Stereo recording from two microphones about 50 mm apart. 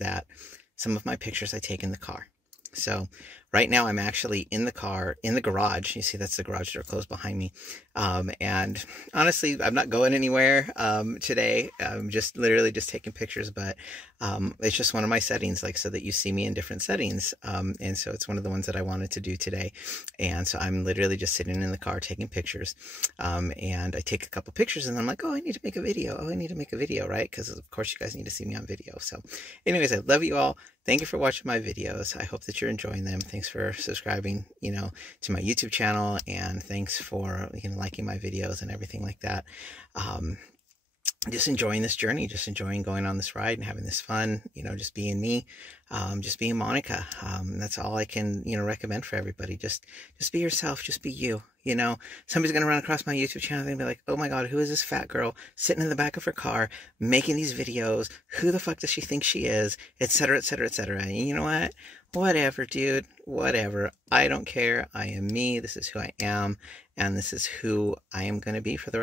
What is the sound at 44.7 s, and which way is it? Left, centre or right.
Speech, right.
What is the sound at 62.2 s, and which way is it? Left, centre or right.
Speech, right.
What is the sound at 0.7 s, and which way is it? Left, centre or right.
Speech, right.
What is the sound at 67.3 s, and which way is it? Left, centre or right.
Speech, right.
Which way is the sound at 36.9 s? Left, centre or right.
Right.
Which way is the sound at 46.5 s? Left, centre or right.
Right.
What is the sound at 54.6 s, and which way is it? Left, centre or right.
Speech, right.